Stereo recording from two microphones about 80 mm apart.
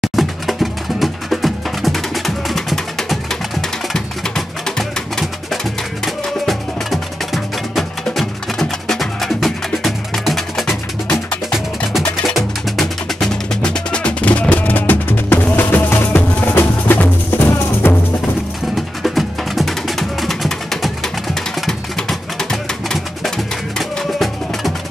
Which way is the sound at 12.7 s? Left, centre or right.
Centre.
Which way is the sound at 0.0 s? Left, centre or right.
Centre.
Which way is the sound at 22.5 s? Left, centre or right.
Centre.